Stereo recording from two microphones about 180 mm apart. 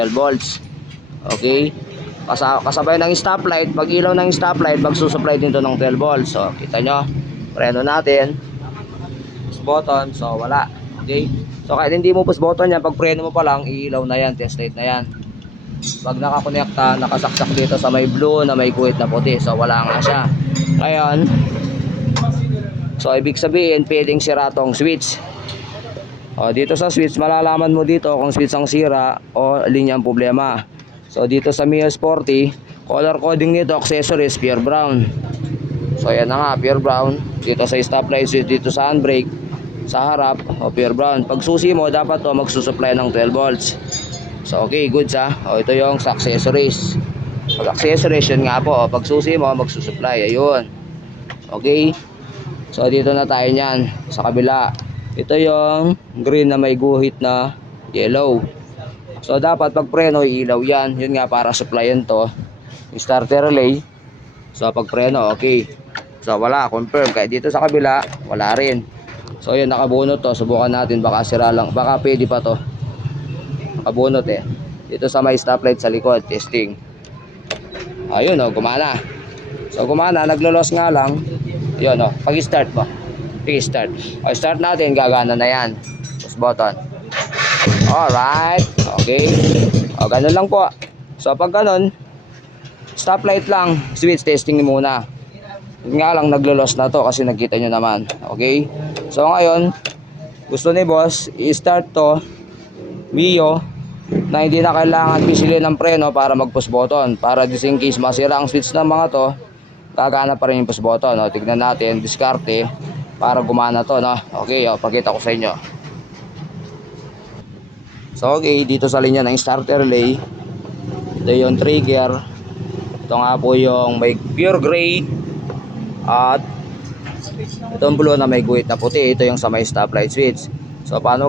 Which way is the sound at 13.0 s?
35° left (ahead or behind).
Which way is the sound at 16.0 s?
25° left (ahead or behind).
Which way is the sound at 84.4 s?
40° left (ahead or behind).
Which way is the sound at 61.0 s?
35° left (ahead or behind).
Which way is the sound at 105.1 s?
30° left (ahead or behind).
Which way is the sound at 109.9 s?
30° left (ahead or behind).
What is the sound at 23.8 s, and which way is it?
Speech, 40° left (ahead or behind).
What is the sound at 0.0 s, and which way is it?
Speech, 30° left (ahead or behind).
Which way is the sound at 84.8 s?
30° left (ahead or behind).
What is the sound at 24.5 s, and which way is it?
Speech, 45° left (ahead or behind).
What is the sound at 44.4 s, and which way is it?
Speech, 45° left (ahead or behind).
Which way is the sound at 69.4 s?
30° left (ahead or behind).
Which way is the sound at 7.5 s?
15° left (ahead or behind).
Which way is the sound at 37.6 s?
45° left (ahead or behind).